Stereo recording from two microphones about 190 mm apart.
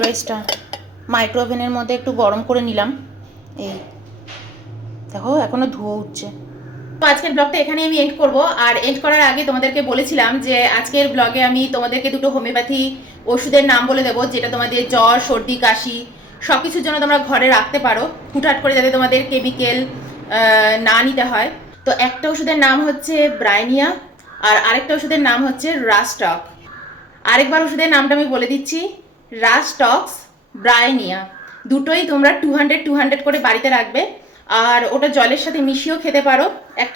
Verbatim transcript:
রাইসটা মাইক্রোওভেনের মধ্যে একটু গরম করে নিলাম। এই দেখো এখনো ধোয়া উঠছে। তো আজকের ব্লগটা এখানে আমি এন্ড করব। আর এন্ড করার আগে তোমাদেরকে বলেছিলাম যে আজকের ব্লগে আমি তোমাদেরকে দুটো হোমিওপ্যাথি ওষুধের নাম বলে দেবো, যেটা তোমাদের জ্বর, সর্দি, কাশি সব কিছুর জন্য তোমরা ঘরে রাখতে পারো, হুটহাট করে যাতে তোমাদের কেমিক্যাল না নিতে হয়। তো একটা ওষুধের নাম হচ্ছে ব্রাইনিয়া আর আরেকটা ওষুধের নাম হচ্ছে রাস্টক। আরেকবার ওষুধের নামটা আমি বলে দিচ্ছি, রাস্টক্স, ব্রাইনিয়া। দুটোই তোমরা টু হান্ড্রেড টু হান্ড্রেড করে বাড়িতে রাখবে, আর ওটা জলের সাথে মিশিয়েও খেতে পারো। একটা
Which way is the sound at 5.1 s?
15° right (ahead or behind).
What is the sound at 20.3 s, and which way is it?
A woman's voice, 15° left (ahead or behind).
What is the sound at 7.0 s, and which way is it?
A woman's voice, 15° left (ahead or behind).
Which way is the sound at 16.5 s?
15° left (ahead or behind).